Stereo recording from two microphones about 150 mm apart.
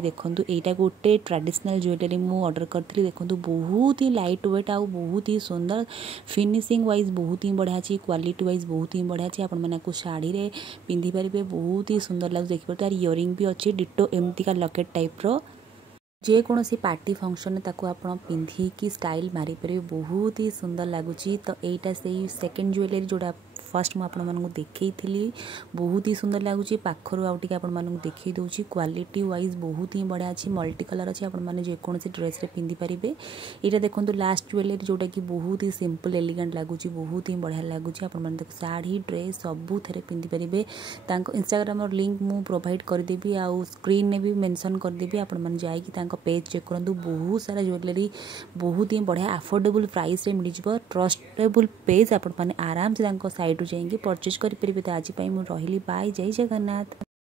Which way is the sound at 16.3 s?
30° right (ahead or behind).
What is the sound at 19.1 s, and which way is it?
Speech, 35° right (ahead or behind).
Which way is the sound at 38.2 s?
35° right (ahead or behind).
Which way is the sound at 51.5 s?
55° right (ahead or behind).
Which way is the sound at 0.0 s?
40° right (ahead or behind).